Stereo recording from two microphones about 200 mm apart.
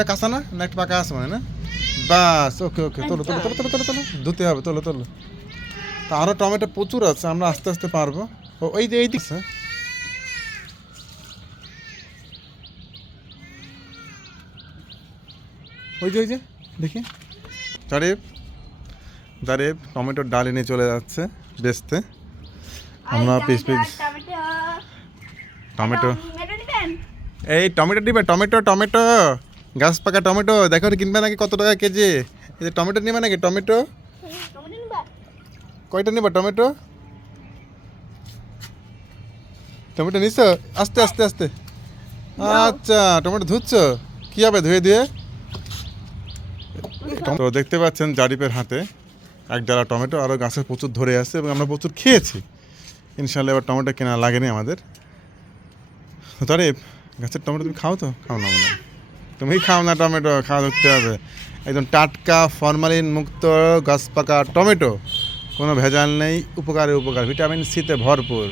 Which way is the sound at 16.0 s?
10° left (ahead or behind).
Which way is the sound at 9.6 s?
55° left (ahead or behind).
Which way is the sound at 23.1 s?
Centre (ahead or behind).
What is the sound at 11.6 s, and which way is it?
Bird, 55° left (ahead or behind).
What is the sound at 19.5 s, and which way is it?
Speech, centre (ahead or behind).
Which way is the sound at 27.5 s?
10° left (ahead or behind).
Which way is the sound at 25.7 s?
5° left (ahead or behind).